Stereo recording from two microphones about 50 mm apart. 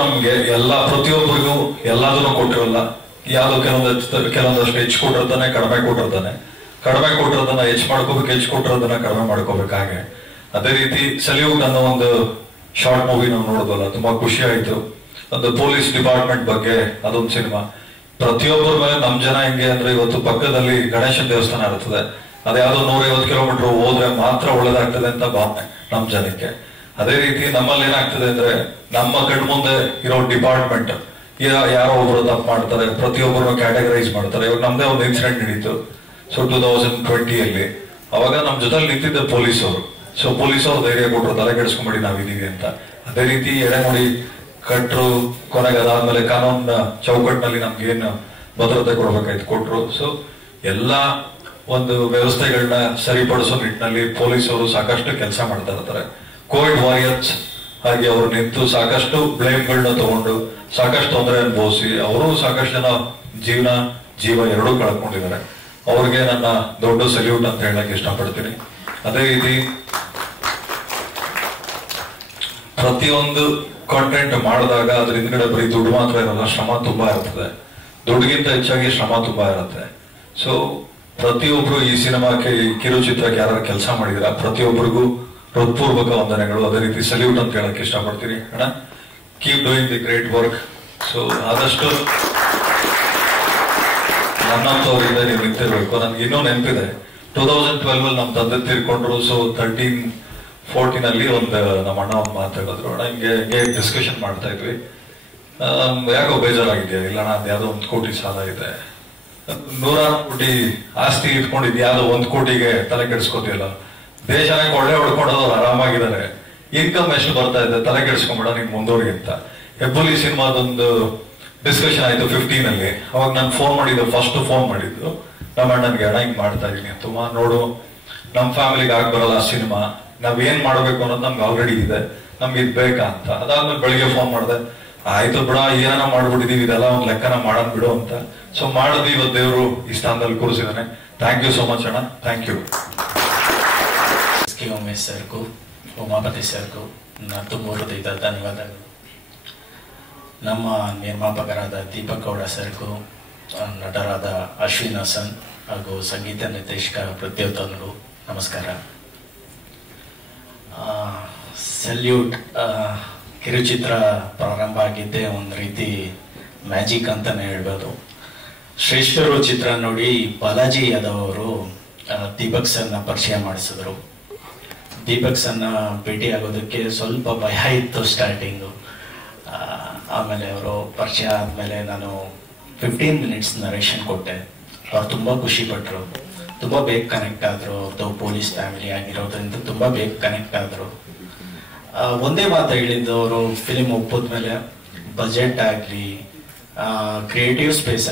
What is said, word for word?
ನಮ್ಗೆ ಎಲ್ಲಾ ಪ್ರತಿಯೊಬ್ಬರಿಗೂ ಎಲ್ಲದನ್ನು ಕೊಟ್ಟಿರಲ್ಲ. ಯಾವ್ದು ಕೆಲವೊಂದು ಕೆಲವೊಂದಷ್ಟು ಹೆಚ್ಚು ಕೊಟ್ಟಿರ್ತಾನೆ, ಕಡಿಮೆ ಕೊಟ್ಟಿರ್ತಾನೆ. ಕಡಿಮೆ ಕೊಟ್ಟಿರೋದನ್ನ ಹೆಚ್ಚು ಮಾಡ್ಕೋಬೇಕು, ಹೆಚ್ಚು ಕೊಟ್ಟಿರೋದನ್ನ ಕಡಿಮೆ ಮಾಡ್ಕೋಬೇಕು. ಹಾಗೆ ಅದೇ ರೀತಿ ಸೆಲ್ಯೂಟ್ ಅನ್ನೋ ಒಂದು ಶಾರ್ಟ್ ಮೂವಿ ನಾವು ನೋಡಿದ್ವಲ್ಲ, ತುಂಬಾ ಖುಷಿ ಆಯ್ತು. ಒಂದು ಪೊಲೀಸ್ ಡಿಪಾರ್ಟ್ಮೆಂಟ್ ಬಗ್ಗೆ ಅದೊಂದು ಸಿನಿಮಾ. ಪ್ರತಿಯೊಬ್ಬರ ಮೇಲೆ ನಮ್ ಜನ ಹೆಂಗೆ ಅಂದ್ರೆ, ಇವತ್ತು ಪಕ್ಕದಲ್ಲಿ ಗಣೇಶನ ದೇವಸ್ಥಾನ ಇರ್ತದೆ, ಅದ್ಯಾವುದೋ ನೂರ ಐವತ್ತು ಕಿಲೋಮೀಟರ್ ಹೋದ್ರೆ ಮಾತ್ರ ಒಳ್ಳೇದಾಗ್ತದೆ ಅಂತ ಭಾವನೆ ನಮ್ ಜನಕ್ಕೆ. ಅದೇ ರೀತಿ ನಮ್ಮಲ್ಲಿ ಏನಾಗ್ತದೆ ಅಂದ್ರೆ, ನಮ್ಮ ಕಣ್ಮುಂದೆ ಇರೋ ಡಿಪಾರ್ಟ್ಮೆಂಟ್ ಯಾರೋ ಒಬ್ರು ತಪ್ಪು ಮಾಡ್ತಾರೆ, ಪ್ರತಿಯೊಬ್ಬರನ್ನು ಕ್ಯಾಟಗರೈಸ್ ಮಾಡ್ತಾರೆ. ಇವಾಗ ನಮ್ದೇ ಒಂದು ಇನ್ಸಿಡೆಂಟ್ ನಡೀತು ಸೊ ಟೂ ತೌಸಂಡ್ ಟ್ವೆಂಟಿಯಲ್ಲಿ. ಅವಾಗ ನಮ್ ಜೊತೆಲಿ ನಿಂತಿದ್ದ ಪೊಲೀಸ್ ಅವರು. ಸೊ ಪೊಲೀಸ್ ಅವರು ಧೈರ್ಯ ಕೊಟ್ಟರು, ತಲೆ ಕೆಡಿಸ್ಕೊಂಬಿಡಿ ನಾವಿದೀವಿ ಅಂತ. ಅದೇ ರೀತಿ ಎಡೆಮುಡಿ ಕಟ್ರು, ಕೊನೆಗೆ ಅದಾದ್ಮೇಲೆ ಕಾನೂನಿನ ಚೌಕಟ್ಟಿನಲ್ಲಿ ನಮ್ಗೆ ಏನು ಭದ್ರತೆ ಕೊಡ್ಬೇಕಾಯ್ತು ಕೊಟ್ರು. ಸೊ ಎಲ್ಲಾ ಒಂದು ವ್ಯವಸ್ಥೆಗಳನ್ನ ಸರಿಪಡಿಸೋ ನಿಟ್ಟಿನಲ್ಲಿ ಪೊಲೀಸ್ ಅವರು ಸಾಕಷ್ಟು ಕೆಲಸ ಮಾಡ್ತಾ ಇರ್ತಾರೆ. ಕೋವಿಡ್ ವಾರಿಯರ್ಸ್ ಹಾಗೆ ಅವರು ನಿಂತು ಸಾಕಷ್ಟು ಬ್ಲೇಮ್ಗಳನ್ನ ತಗೊಂಡು ಸಾಕಷ್ಟು ತೊಂದರೆ ಅನುಭವಿಸಿ ಅವರು ಸಾಕಷ್ಟು ಜನ ಜೀವನ ಜೀವ ಎರಡೂ ಕಳ್ಕೊಂಡಿದ್ದಾರೆ. ಅವ್ರಿಗೆ ನನ್ನ ದೊಡ್ಡ ಸಲ್ಯೂಟ್ ಅಂತ ಹೇಳಕ್ ಇಷ್ಟಪಡ್ತೀನಿ. ಅದೇ ರೀತಿ ಪ್ರತಿಯೊಂದು ಕಾಂಟೆಂಟ್ ಮಾಡಿದಾಗ ಅದ್ರ ಹಿಂದ್ಗಡೆ ಬರೀ ದುಡ್ಡು ಮಾತ್ರ ಇರಲ್ಲ, ಶ್ರಮ ತುಂಬಾ ಇರ್ತದೆ. ದುಡ್ಡಿಗಿಂತ ಹೆಚ್ಚಾಗಿ ಶ್ರಮ ತುಂಬಾ ಇರುತ್ತೆ. ಸೊ ಪ್ರತಿಯೊಬ್ರು ಈ ಸಿನಿಮಾಕ್ಕೆ, ಈ ಕಿರುಚಿತ್ರಕ್ಕೆ ಯಾರು ಕೆಲಸ ಮಾಡಿದಿರ ಪ್ರತಿಯೊಬ್ಬರಿಗೂ ಹೃತ್ಪೂರ್ವಕ ವಂದನೆಗಳು. ಅದೇ ರೀತಿ ಸಲ್ಯೂಟ್ ಅಂತ ಹೇಳಕ್ ಇಷ್ಟಪಡ್ತೀನಿ. ಅಣ್ಣ, keep doing the great work. So ಆದಷ್ಟು ನನ್ನಂತವರಿಂದ ನೀವು ನಿಂತಿರ್ಬೇಕು. ನನ್ಗೆ ಇನ್ನೂ ನೆನಪಿದೆ, ಟೂ ತೌಸಂಡ್ ಟ್ವೆಲ್ವ್ ಅಲ್ಲಿ ನಮ್ ತಂದೆ ತೀರ್ಕೊಂಡ್ರು. ಸೊ ತರ್ಟೀನ್ ಫೋರ್ಟೀನ್ ಅಲ್ಲಿ ಒಂದು ನಮ್ಮ ಅಣ್ಣ ಒಂದು ಮಾತಾಡಿದ್ರು. ಅಣ್ಣ ಹಿಂಗೆ ಹಿಂಗೆ ಡಿಸ್ಕಷನ್ ಮಾಡ್ತಾ ಇದ್ವಿ, ಯಾಕೋ ಬೇಜಾರಾಗಿದೆಯಾ? ಇಲ್ಲ ಅಣ್ಣ, ಅದ್ ಯಾವ್ದೋ ಒಂದ್ ಕೋಟಿ ಸಾಲ ಇದೆ, ನೂರಾರು ಕೋಟಿ ಆಸ್ತಿ ಇಟ್ಕೊಂಡಿದ್ ಯಾವ್ದೋ ಒಂದ್ ಕೋಟಿಗೆ ತಲೆ ಕೆಡಿಸ್ಕೋತಿಯಲ್ಲ, ದೇಶನೇ ಕೊಳ್ಳೆ ಹೊಡ್ಕೊಂಡವ್ರು ಆರಾಮಾಗಿದ್ದಾರೆ, ಇನ್ಕಮ್ ಎಷ್ಟು ಬರ್ತಾ ಇದೆ, ತಲೆ ಕೆಡಿಸ್ಕೊಂಬೇಡ ನಿನ್ ಮುಂದೋರಿಗೆ ಅಂತ. ಹೆಬ್ಬುಲಿ ಸಿನಿಮಾದೊಂದು ಡಿಸ್ಕಷನ್ ಆಯ್ತು ಫಿಫ್ಟೀನ್ ಅಲ್ಲಿ. ಅವಾಗ ನಾನು ಫೋನ್ ಮಾಡಿದ್ದು, ಫಸ್ಟ್ ಫೋನ್ ಮಾಡಿದ್ದು ನಮ್ಮ ಅಣ್ಣನ್ಗೆ, ಅಣ್ಣ ಹಿಂಗ್ ಮಾಡ್ತಾ ಇದೀನಿ ತುಂಬಾ, ನೋಡು ನಮ್ ಫ್ಯಾಮಿಲಿಗೆ ಆಗ್ ಬರಲ್ಲ ಸಿನಿಮಾ, ನಾವ್ ಏನ್ ಮಾಡ್ಬೇಕು ಅನ್ನೋದು ನಮ್ಗೆ ಆಲ್ರೆಡಿ ಇದೆ, ನಮ್ಗೆ ಇದ್ ಬೇಕಾ ಅಂತ. ಅದಾದ್ಮೇಲೆ ಬೆಳಿಗ್ಗೆ ಫೋನ್ ಮಾಡಿದೆ, ಆಯ್ತು ಬಿಡ ಏನಾರ ಮಾಡ್ಬಿಟ್ಟಿದೀವಿ, ಇದೆಲ್ಲ ಒಂದ್ ಲೆಕ್ಕನ ಮಾಡೋಣ ಬಿಡು ಅಂತ. ಸೊ ಮಾಡಿದ್ವಿ, ಇವತ್ತು ದೇವರು ಈ ಸ್ಥಾನದಲ್ಲಿ ಕೂರಿಸಿದಾನೆ. ಥ್ಯಾಂಕ್ ಯು ಸೋ ಮಚ್ ಅಣ್ಣ, ಥ್ಯಾಂಕ್ ಯು. ಉಮೇಶ್ ಸರ್ಗೂ ಉಮಾಪತಿ ಸರ್ಗೂ ನನ್ನ ತುಂಬ ಹೃದಯದ ಧನ್ಯವಾದಗಳು. ನಮ್ಮ ನಿರ್ಮಾಪಕರಾದ ದೀಪಕ್ ಗೌಡ ಸರ್ಗೂ, ನಟರಾದ ಅಶ್ವಿನ್ ಹಾಸನ್ ಹಾಗೂ ಸಂಗೀತ ನಿರ್ದೇಶಕ ಪ್ರತ್ಯೋತ್ತಮರು ನಮಸ್ಕಾರ. ಸಲ್ಯೂಟ್ ಕಿರುಚಿತ್ರ ಪ್ರಾರಂಭ ಆಗಿದ್ದೇ ಒಂದು ರೀತಿ ಮ್ಯಾಜಿಕ್ ಅಂತಾನೆ ಹೇಳ್ಬೋದು. ಶ್ರೇಷ್ಠರು ಚಿತ್ರ ನೋಡಿ ಬಾಲಾಜಿ ಯಾದವ್ ಅವರು ದೀಪಕ್ ಸರ್ನ ಪರಿಚಯ ಮಾಡಿಸಿದ್ರು. ದೀಪಕ್ ಸರ್ನ ಭೇಟಿ ಆಗೋದಕ್ಕೆ ಸ್ವಲ್ಪ ಭಯ ಇತ್ತು ಸ್ಟಾರ್ಟಿಂಗು. ಆಮೇಲೆ ಅವರು ಪರಿಚಯ ಆದಮೇಲೆ ನಾನು ಫಿಫ್ಟೀನ್ ಮಿನಿಟ್ಸ್ ನರೇಷನ್ ಕೊಟ್ಟೆ. ಅವ್ರು ತುಂಬ ಖುಷಿಪಟ್ಟರು, ತುಂಬ ಬೇಗ ಕನೆಕ್ಟ್ ಆದರು. ಅವ್ರದ್ದು ಪೊಲೀಸ್ ಫ್ಯಾಮಿಲಿ ಆಗಿರೋದ್ರಿಂದ ತುಂಬ ಬೇಗ ಕನೆಕ್ಟ್ ಆದರು. ಒಂದೇ ಮಾತು ಹೇಳಿದ್ದು ಅವರು, ಫಿಲಿಮ್ ಒಪ್ಪಿದ್ಮೇಲೆ ಬಜೆಟ್ ಆಗಲಿ, ಕ್ರಿಯೇಟಿವ್ ಸ್ಪೇಸ್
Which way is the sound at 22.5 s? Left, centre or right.
Centre.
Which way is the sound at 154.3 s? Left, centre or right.
Centre.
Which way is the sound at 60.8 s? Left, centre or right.
Centre.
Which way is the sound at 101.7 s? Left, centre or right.
Centre.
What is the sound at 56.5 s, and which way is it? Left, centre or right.
A man's voice, centre.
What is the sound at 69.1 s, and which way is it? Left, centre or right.
A man's voice, centre.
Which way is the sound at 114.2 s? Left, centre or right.
Centre.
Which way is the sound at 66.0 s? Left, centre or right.
Centre.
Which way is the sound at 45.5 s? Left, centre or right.
Centre.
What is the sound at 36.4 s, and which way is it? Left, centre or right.
A man's voice, centre.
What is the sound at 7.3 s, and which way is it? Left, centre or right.
A man's voice, centre.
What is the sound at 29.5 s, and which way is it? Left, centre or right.
A man's voice, centre.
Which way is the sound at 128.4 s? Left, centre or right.
Centre.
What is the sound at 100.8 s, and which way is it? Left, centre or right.
A man's voice, centre.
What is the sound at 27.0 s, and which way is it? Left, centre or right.
A man's voice, centre.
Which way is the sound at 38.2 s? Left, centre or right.
Centre.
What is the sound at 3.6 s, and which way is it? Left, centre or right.
A man's voice, centre.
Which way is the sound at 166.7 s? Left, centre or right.
Centre.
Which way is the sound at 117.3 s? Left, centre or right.
Centre.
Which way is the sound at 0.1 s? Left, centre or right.
Centre.